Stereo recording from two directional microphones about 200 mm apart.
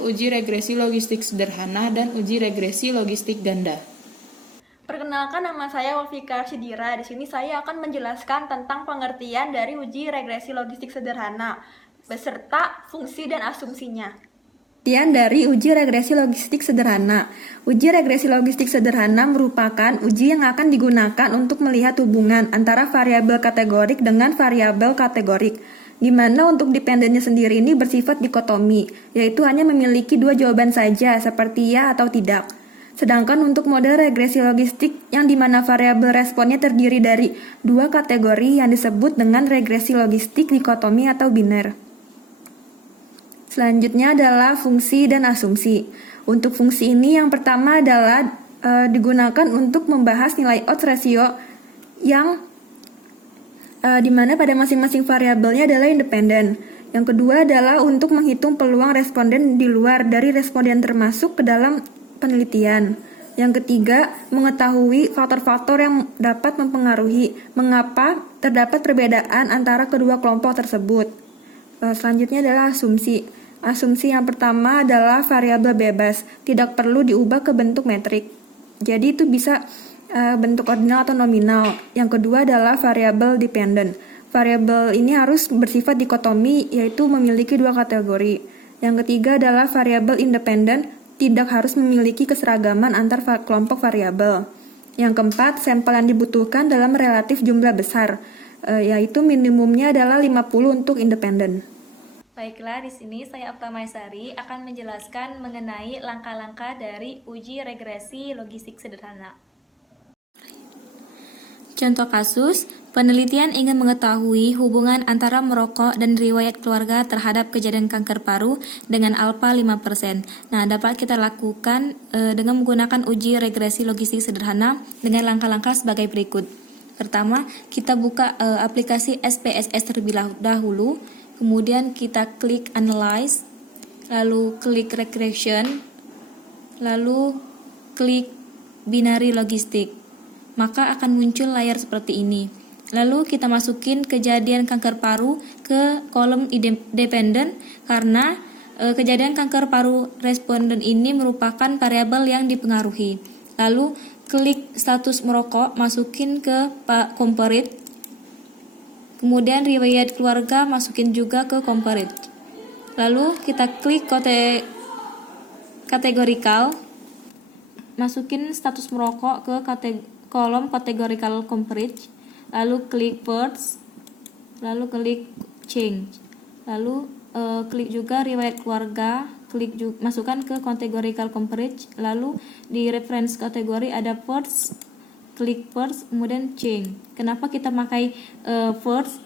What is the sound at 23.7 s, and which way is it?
A woman's voice, 45° right (ahead or behind).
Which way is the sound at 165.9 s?
40° right (ahead or behind).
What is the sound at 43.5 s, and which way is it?
A woman's voice, 45° right (ahead or behind).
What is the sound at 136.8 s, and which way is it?
A woman's voice, 45° right (ahead or behind).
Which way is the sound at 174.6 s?
30° right (ahead or behind).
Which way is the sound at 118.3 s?
50° right (ahead or behind).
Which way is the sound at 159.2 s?
40° right (ahead or behind).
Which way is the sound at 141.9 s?
45° right (ahead or behind).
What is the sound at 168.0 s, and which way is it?
Speech, 30° right (ahead or behind).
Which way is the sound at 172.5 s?
30° right (ahead or behind).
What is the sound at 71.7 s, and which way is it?
A woman's voice, 50° right (ahead or behind).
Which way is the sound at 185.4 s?
30° right (ahead or behind).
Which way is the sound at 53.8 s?
45° right (ahead or behind).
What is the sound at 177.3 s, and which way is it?
Speech, 30° right (ahead or behind).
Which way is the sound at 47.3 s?
45° right (ahead or behind).